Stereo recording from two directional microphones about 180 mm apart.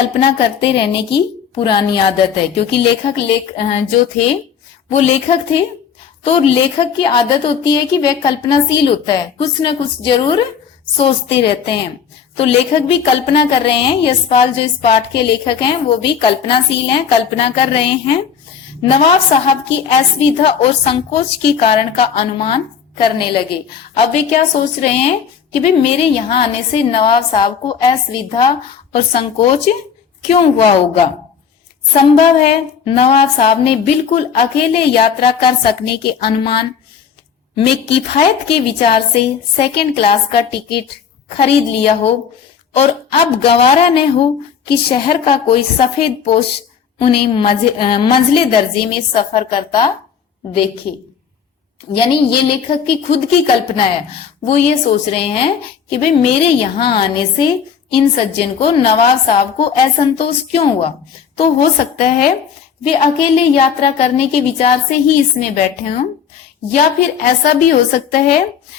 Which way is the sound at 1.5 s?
25° left (ahead or behind).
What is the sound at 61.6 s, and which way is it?
A woman's voice, 55° left (ahead or behind).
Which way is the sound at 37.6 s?
65° left (ahead or behind).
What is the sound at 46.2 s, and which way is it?
A woman's voice, 30° left (ahead or behind).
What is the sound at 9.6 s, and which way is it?
A woman's voice, 25° left (ahead or behind).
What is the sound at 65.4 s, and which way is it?
A woman's voice, 45° left (ahead or behind).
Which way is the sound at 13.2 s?
60° left (ahead or behind).